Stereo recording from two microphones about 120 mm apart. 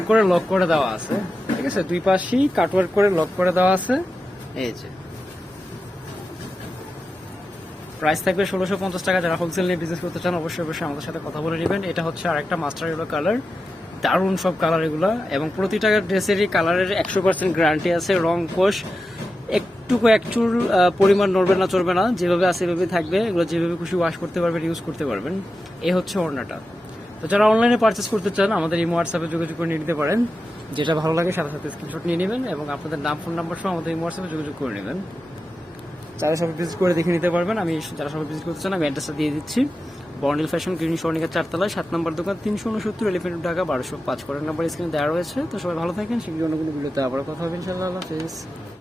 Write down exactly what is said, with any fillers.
করে লক করে দেওয়া আছে, ঠিক আছে, দুই পাশেই কাটওয়ার্ক করে লক করে দেওয়া আছে। এই যে প্রাইস থাকবে ষোলোশো পঞ্চাশ টাকা। যারা হোলসেল নিয়ে বিজনেস করতে চান অবশ্যই অবশ্যই আমাদের সাথে কথা বলে নেবেন। এটা হচ্ছে আরেকটা মাস্টার ইয়েলো কালার, দারুণ সব কালার এগুলো, এবং প্রতিটা ড্রেসেরই কালারের একশো পার্সেন্ট গ্যারান্টি আছে। রং কোষ একটুকু একচুর পরিমাণ নড়বে না, চলবে না, যেভাবে আছে এভাবে থাকবে। এগুলো যেভাবে খুশি ওয়াশ করতে পারবেন, ইউজ করতে পারবেন। এই হচ্ছে ওড়নাটা। তো যারা অনলাইনে পারচেস করতে চান আমাদের এই হোয়াটসঅ্যাপে যোগাযোগ করে নিতে পারেন। যেটা ভালো লাগে সাথে সাথে স্ক্রিনশট নিয়ে নেবেন এবং আপনাদের নাম ফোন নাম্বার সহ আমাদের এই হোয়াটসঅ্যাপে যোগাযোগ করে নেবেন। যারা সবাই ভিজিট করে দেখে নিতে পারবেন। আমি যারা সবাই ভিজিট করতে চান আমি অ্যাড্রেসটা দিয়ে দিচ্ছি। বর্নিল ফ্যাশন গ্রিন স্বর্ণিকার চারতলায় সাত নম্বর দোকান, তিনশো উনসত্তর এলিফেন্ট ঢাকা, বারোশো পাঁচ করার নাম্বার স্ক্রিনে দেওয়া রয়েছে। তো সবাই ভালো থাকেন। শীঘ্রই অন্য কোনো ভিডিওতে আবার কথা হবে ইনশাআল্লাহ। আল্লাহ হাফেজ।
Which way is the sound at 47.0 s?
25° right (ahead or behind).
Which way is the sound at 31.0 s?
25° right (ahead or behind).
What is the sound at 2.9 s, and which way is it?
Speech, 20° right (ahead or behind).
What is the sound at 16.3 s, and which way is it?
Speech, centre (ahead or behind).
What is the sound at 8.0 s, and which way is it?
Speech, centre (ahead or behind).